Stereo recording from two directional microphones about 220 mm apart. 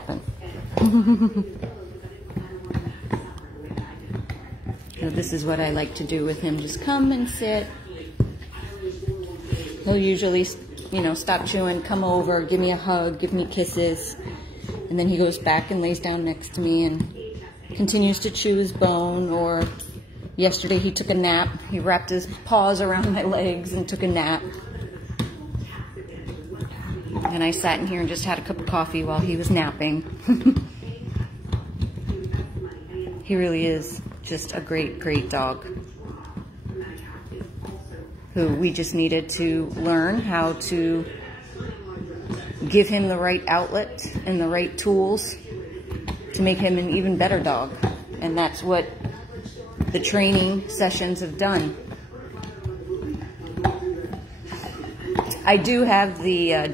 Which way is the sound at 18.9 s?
25° left (ahead or behind).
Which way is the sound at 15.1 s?
25° left (ahead or behind).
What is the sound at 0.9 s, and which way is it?
A woman's voice, 15° left (ahead or behind).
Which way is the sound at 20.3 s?
25° left (ahead or behind).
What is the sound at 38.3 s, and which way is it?
A woman's voice, 10° left (ahead or behind).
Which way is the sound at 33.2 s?
5° left (ahead or behind).